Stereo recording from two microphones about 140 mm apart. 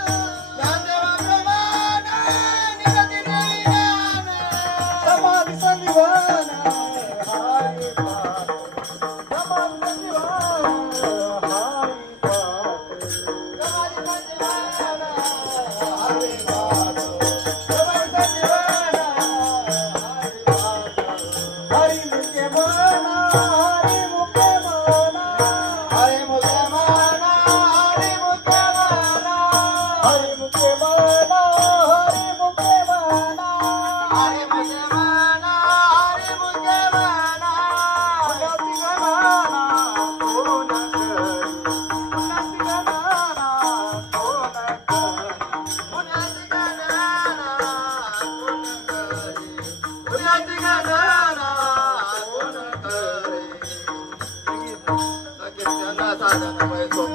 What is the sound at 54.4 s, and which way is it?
Music, 20° left (ahead or behind).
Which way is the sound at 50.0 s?
25° left (ahead or behind).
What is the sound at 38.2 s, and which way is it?
Music, 15° left (ahead or behind).